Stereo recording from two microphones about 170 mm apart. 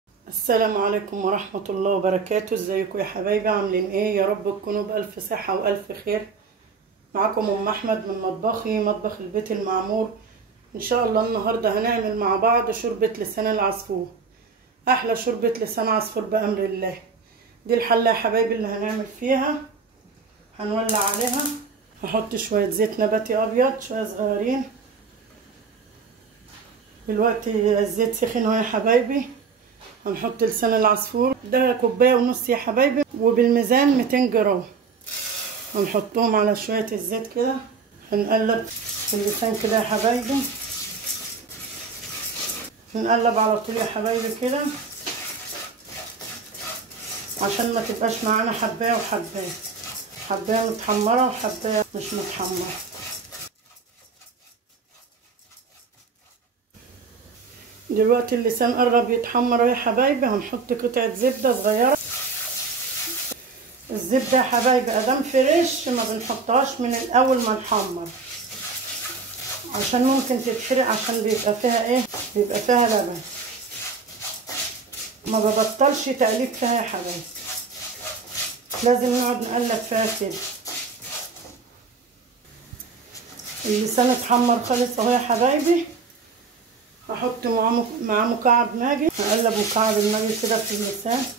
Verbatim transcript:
السلام عليكم ورحمة الله وبركاته. ازيكم يا حبايبي؟ عاملين ايه؟ يا رب تكونوا بألف صحة وألف خير. معاكم ام احمد من مطبخي مطبخ البيت المعمور. ان شاء الله النهارده هنعمل مع بعض شوربة لسان العصفور، احلى شوربة لسان عصفور بأمر الله. دي الحلة يا حبايبي اللي هنعمل فيها. هنولع عليها، هحط شوية زيت نباتي ابيض شوية صغيرين. دلوقتي الزيت سخن اهو يا حبايبي. هنحط لسان العصفور ده كوبايه ونص يا حبايبي، وبالميزان ميتين جرام. هنحطهم على شويه الزيت كده. هنقلب اللسان كده يا حبايبي، هنقلب على طول يا حبايبي كده عشان ما تبقاش معانا حبايه وحبايه، حبايه متحمره وحبايه مش متحمره. دلوقتي اللسان قرب يتحمر يا حبايبي. هنحط قطعه زبده صغيره. الزبده يا حبايبي ادام فريش ما بنحطهاش من الاول ما نحمر، عشان ممكن تتحرق، عشان بيبقى فيها ايه، بيبقى فيها لبن. ما ببطلش تقليب فيها يا حبايبي، لازم نقعد نقلب فيها كده. اللسان اتحمر خالص اهو يا حبايبي. هحط معاه مكعب ماجي، هقلب مكعب الماجي كده في اللسان.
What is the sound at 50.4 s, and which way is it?
Speech, 45° right (ahead or behind).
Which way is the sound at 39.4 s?
35° right (ahead or behind).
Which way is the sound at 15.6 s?
65° right (ahead or behind).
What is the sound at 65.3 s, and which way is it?
Speech, 45° right (ahead or behind).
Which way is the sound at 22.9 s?
55° right (ahead or behind).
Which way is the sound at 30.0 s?
60° right (ahead or behind).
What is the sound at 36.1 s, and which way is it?
Speech, 55° right (ahead or behind).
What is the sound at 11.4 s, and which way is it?
Speech, 60° right (ahead or behind).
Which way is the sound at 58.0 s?
60° right (ahead or behind).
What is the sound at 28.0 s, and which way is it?
A woman's voice, 50° right (ahead or behind).